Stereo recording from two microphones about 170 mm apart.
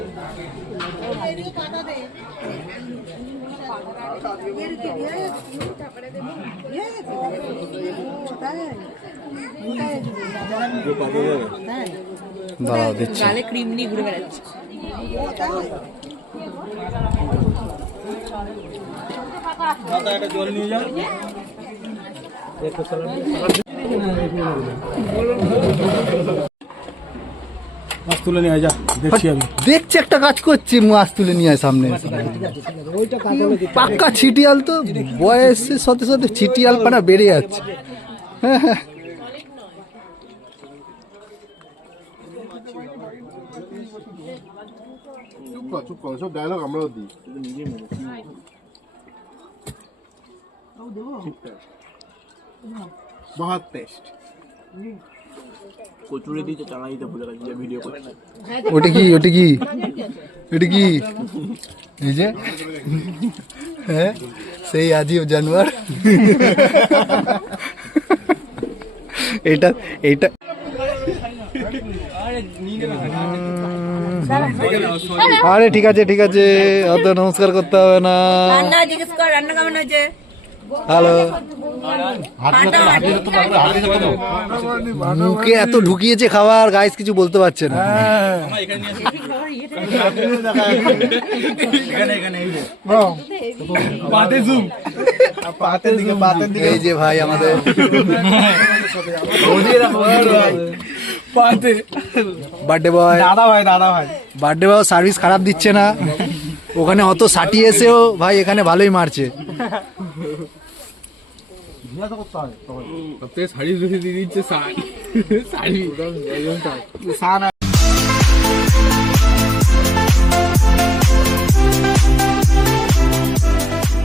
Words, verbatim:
গালে ক্রিম নিয়ে ঘুরে বেড়াচ্ছে। জল নিয়ে যাও। মাছ তুলে নিয়ে যা, দেখছি আমি দেখছি একটা কাজ করছি, মাছ তুলে নিয়ে সামনে পাক্কা ছিটিয়াল। তো বয়সের সাথে সাথে ছিটিয়াল পানা বেড়ে যাচ্ছে। হ্যাঁ হ্যাঁ চুপ করো, সব ডায়লগ আমরাও দিই। बहुत टेस्ट কচুরি দিতে চালা দিতে ভুলে গেছি যে ভিডিও করছি। ওটা কি ওটা কি ওটা কি এই যে হ্যাঁ সেই আজীব জানোয়ার। এটা এটা আরে ঠিক আছে ঠিক আছে, অত নমস্কার করতে হবে না। রান্না জিজ্ঞেস কর, রান্না কেমন হয়েছে? হ্যালো, মুখে এত ঢুকিয়েছে খাবার, গাইস কিছু বলতে পারছে না। এই যে ভাই আমাদের বার্থডে বয়, দাদা ভাই দাদা ভাই বার্থডে বয় সার্ভিস খারাপ দিচ্ছে না। ওখানে অত ষাটি এসেও ভাই এখানে ভালোই মারছে। শাড়ি দিয়ে দিচ্ছে শাড়ি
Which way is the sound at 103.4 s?
30° left (ahead or behind).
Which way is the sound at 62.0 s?
10° left (ahead or behind).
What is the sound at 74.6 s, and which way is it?
Speech, 80° right.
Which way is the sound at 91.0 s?
85° right.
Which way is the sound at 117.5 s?
Centre (ahead or behind).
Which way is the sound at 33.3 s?
10° left (ahead or behind).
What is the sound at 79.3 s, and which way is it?
Speech, 70° right (ahead or behind).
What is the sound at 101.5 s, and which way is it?
Speech, 60° right (ahead or behind).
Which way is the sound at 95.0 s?
Centre (ahead or behind).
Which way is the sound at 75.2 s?
25° left (ahead or behind).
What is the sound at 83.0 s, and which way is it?
Speech, 65° right (ahead or behind).